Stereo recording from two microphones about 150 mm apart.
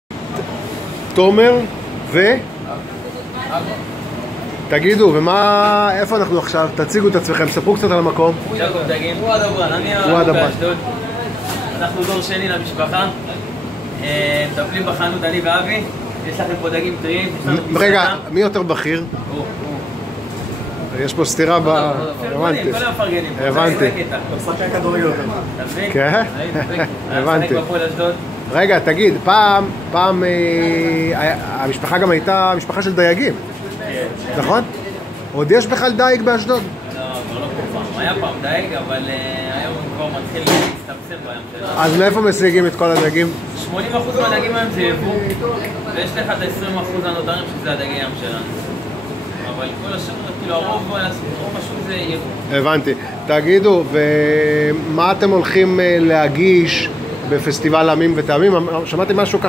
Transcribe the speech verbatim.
תומר ו... תגידו, ומה... איפה אנחנו עכשיו? תציגו את עצמכם, ספרו קצת על המקום. יעקב דגים. הוא הדברן, אני הרב באשדוד. אנחנו דור שני למשפחה. מטפלים בחנות, אני ואבי. יש לכם פה דגים טריים. רגע, מי יותר בכיר? הוא. יש פה סתירה ב... הבנתי. כל המפרגנים. הבנתי. משחקי כדורגל יותר. תבין? כן? הבנתי. רגע, תגיד, פעם, פעם המשפחה גם הייתה משפחה של דייגים. נכון? עוד יש בכלל דייג באשדוד? לא, כבר לא כל פעם. היה פעם דייג, אבל היום הוא כבר מתחיל להסתפסם בים שלנו. אז מאיפה משיגים את כל הדייגים? שמונים אחוז מהדייגים היום זה יבוא, ויש לך את ה-עשרים אחוז הנותרים שזה הדייגי ים שלנו. אבל כל השאר, כאילו הרוב משהו זה יבוא. הבנתי. תגידו, ומה אתם הולכים להגיש בפסטיבל עמים וטעמים? שמעתי משהו ככה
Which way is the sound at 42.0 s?
10° left (ahead or behind).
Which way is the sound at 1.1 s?
10° left (ahead or behind).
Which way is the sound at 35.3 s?
20° left (ahead or behind).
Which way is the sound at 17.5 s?
5° left (ahead or behind).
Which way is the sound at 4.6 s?
5° left (ahead or behind).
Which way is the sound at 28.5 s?
5° left (ahead or behind).